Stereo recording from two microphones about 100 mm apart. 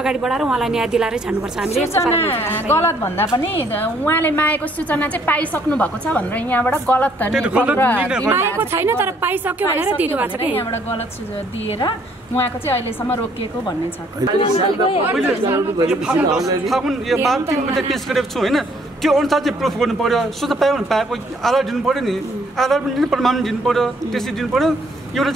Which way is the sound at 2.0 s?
25° left (ahead or behind).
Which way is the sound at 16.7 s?
Centre (ahead or behind).